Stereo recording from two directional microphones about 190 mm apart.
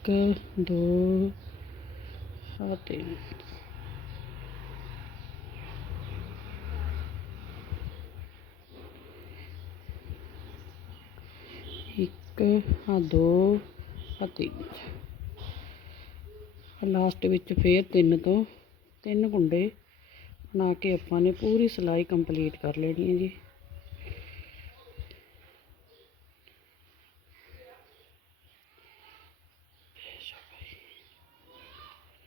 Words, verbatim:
Ke dua hati. ਇੱਕ ਆ ਦੋ ਆ ਤਿੰਨ ਲਾਸਟ ਵਿੱਚ ਫੇਰ ਤਿੰਨ ਤੋਂ ਤਿੰਨ ਕੁੰਡੇ ਬਣਾ ਕੇ ਆਪਾਂ ਨੇ ਪੂਰੀ ਸਿਲਾਈ ਕੰਪਲੀਟ ਕਰ ਲੈਣੀ ਹੈ ਜੀ।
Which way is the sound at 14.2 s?
55° left (ahead or behind).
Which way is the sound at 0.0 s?
55° left (ahead or behind).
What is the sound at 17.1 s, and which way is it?
Speech, 55° left (ahead or behind).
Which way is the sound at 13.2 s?
30° left (ahead or behind).